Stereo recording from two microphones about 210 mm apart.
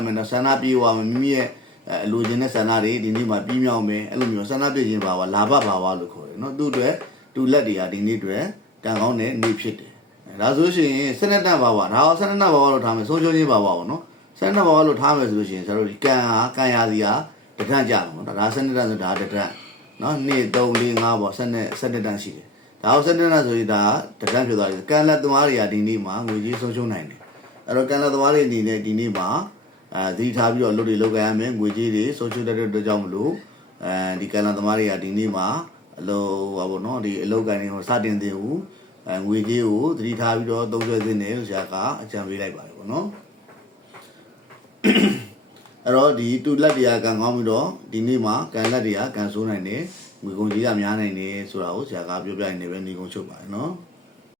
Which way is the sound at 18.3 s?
20° right (ahead or behind).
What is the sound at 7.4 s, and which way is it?
Speech, 20° right (ahead or behind).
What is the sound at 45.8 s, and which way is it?
Speech, 20° right (ahead or behind).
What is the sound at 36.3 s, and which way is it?
A man's voice, 20° right (ahead or behind).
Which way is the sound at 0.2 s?
25° right (ahead or behind).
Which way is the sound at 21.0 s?
20° right (ahead or behind).